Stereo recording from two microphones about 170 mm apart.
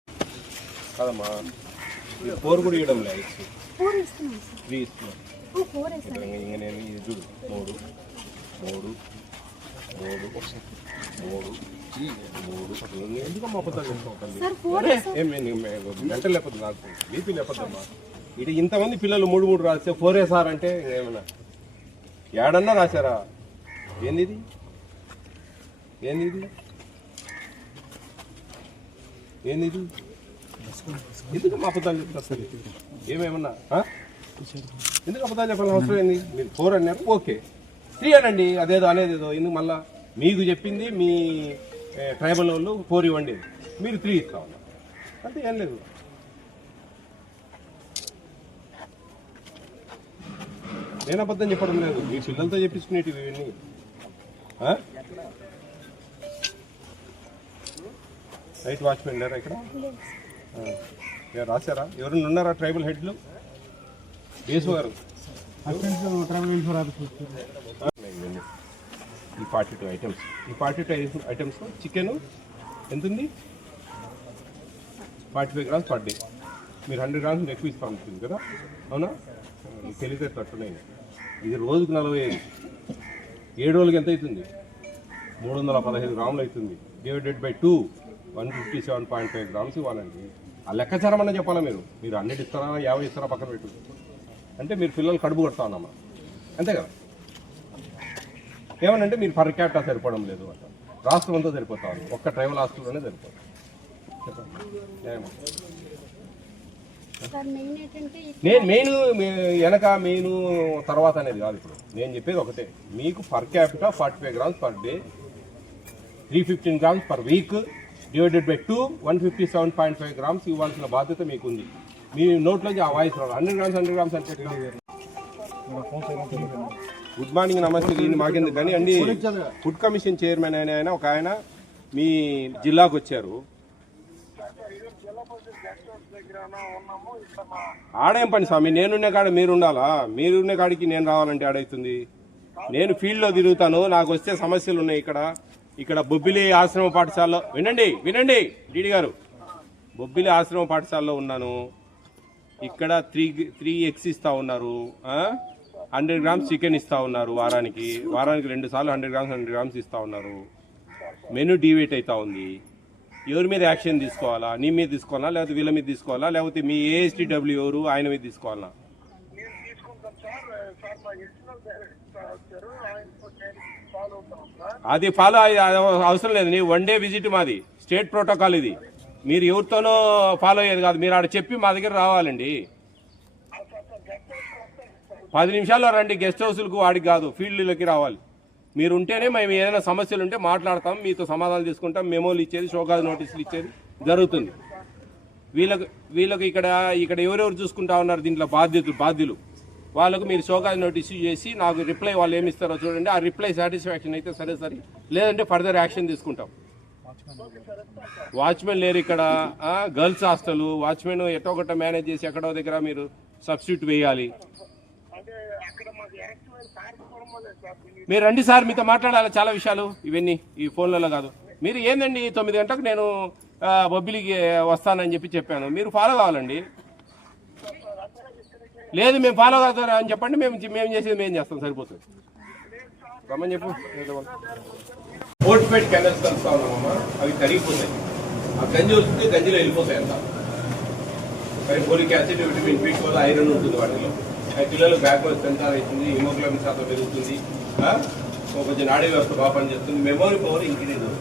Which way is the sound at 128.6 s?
15° left (ahead or behind).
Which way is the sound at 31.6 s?
5° right (ahead or behind).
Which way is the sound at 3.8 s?
Centre (ahead or behind).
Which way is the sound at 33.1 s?
Centre (ahead or behind).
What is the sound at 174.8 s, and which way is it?
A man's voice, 10° left (ahead or behind).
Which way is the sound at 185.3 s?
10° left (ahead or behind).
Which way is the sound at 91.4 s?
Centre (ahead or behind).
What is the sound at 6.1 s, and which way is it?
Speech, 15° right (ahead or behind).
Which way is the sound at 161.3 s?
10° left (ahead or behind).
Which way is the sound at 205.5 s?
10° left (ahead or behind).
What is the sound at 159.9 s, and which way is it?
A man's voice, 10° left (ahead or behind).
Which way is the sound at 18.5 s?
5° right (ahead or behind).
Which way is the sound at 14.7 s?
10° right (ahead or behind).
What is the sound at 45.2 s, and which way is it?
Speech, 5° right (ahead or behind).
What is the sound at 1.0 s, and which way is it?
Speech, 5° left (ahead or behind).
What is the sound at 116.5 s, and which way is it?
Speech, 5° right (ahead or behind).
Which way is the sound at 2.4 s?
5° left (ahead or behind).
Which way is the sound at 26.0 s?
Centre (ahead or behind).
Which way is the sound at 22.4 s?
5° right (ahead or behind).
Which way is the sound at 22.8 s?
5° right (ahead or behind).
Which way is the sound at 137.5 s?
10° left (ahead or behind).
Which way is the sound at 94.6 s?
Centre (ahead or behind).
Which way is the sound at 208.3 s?
5° left (ahead or behind).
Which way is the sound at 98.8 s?
Centre (ahead or behind).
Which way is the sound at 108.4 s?
5° right (ahead or behind).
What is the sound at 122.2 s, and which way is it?
Speech, 5° right (ahead or behind).